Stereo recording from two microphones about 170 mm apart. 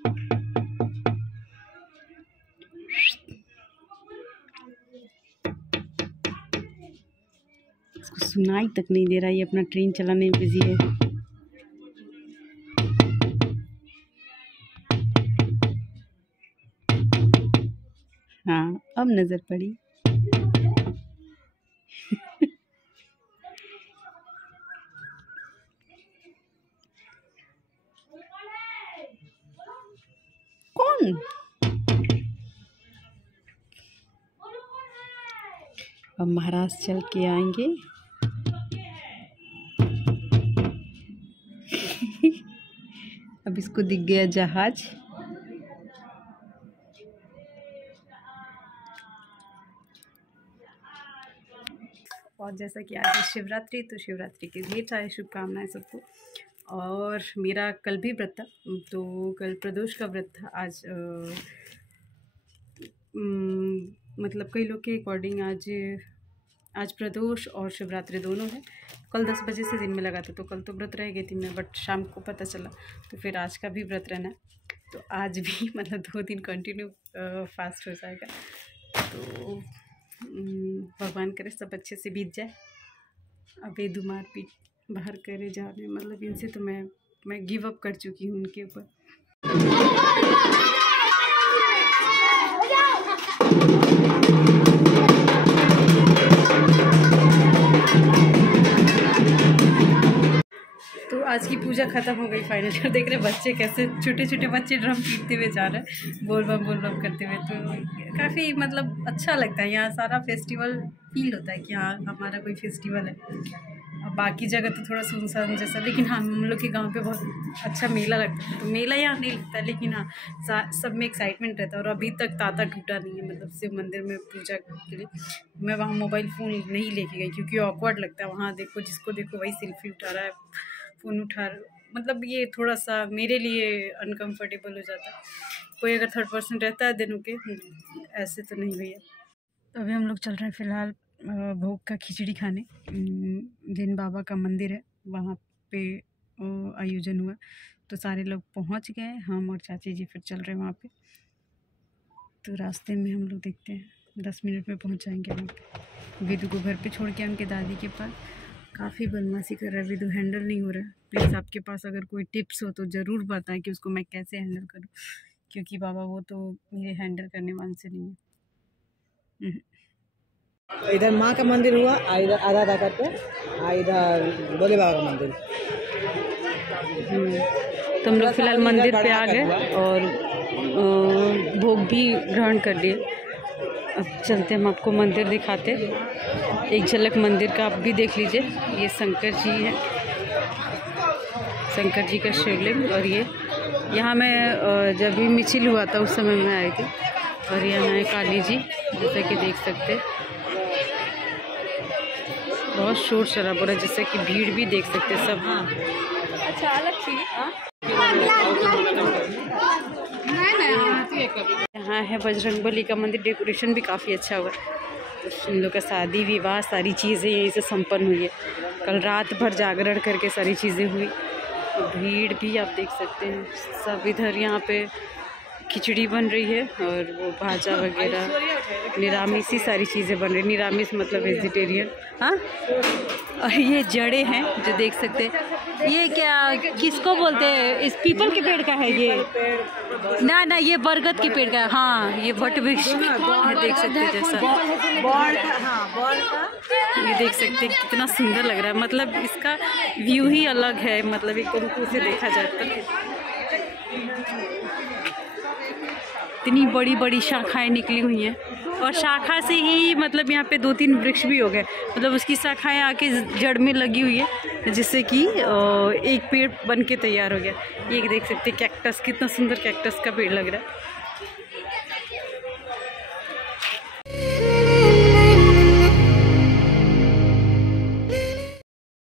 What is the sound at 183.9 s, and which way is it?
Speech, 15° right (ahead or behind).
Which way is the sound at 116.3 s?
5° right (ahead or behind).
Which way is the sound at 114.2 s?
5° left (ahead or behind).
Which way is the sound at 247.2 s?
Centre (ahead or behind).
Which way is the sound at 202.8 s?
5° right (ahead or behind).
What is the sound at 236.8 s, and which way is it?
A woman's voice, 35° right (ahead or behind).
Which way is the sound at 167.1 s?
Centre (ahead or behind).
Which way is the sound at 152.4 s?
Centre (ahead or behind).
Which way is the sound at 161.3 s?
10° right (ahead or behind).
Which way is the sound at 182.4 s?
15° right (ahead or behind).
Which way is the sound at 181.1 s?
45° right (ahead or behind).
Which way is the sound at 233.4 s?
Centre (ahead or behind).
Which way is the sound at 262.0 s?
Centre (ahead or behind).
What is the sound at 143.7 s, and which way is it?
Speech, centre (ahead or behind).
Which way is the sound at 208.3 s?
25° left (ahead or behind).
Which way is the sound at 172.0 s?
30° right (ahead or behind).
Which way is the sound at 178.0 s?
10° right (ahead or behind).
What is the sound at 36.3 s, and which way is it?
Speech, 40° left (ahead or behind).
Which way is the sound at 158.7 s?
Centre (ahead or behind).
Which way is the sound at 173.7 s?
30° right (ahead or behind).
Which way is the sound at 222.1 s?
10° right (ahead or behind).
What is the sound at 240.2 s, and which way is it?
A woman's voice, 15° right (ahead or behind).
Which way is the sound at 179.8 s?
25° right (ahead or behind).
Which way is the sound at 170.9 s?
55° right (ahead or behind).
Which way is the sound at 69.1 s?
10° right (ahead or behind).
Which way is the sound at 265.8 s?
20° right (ahead or behind).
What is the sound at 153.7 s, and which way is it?
Speech, 10° right (ahead or behind).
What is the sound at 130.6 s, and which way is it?
Speech, 10° right (ahead or behind).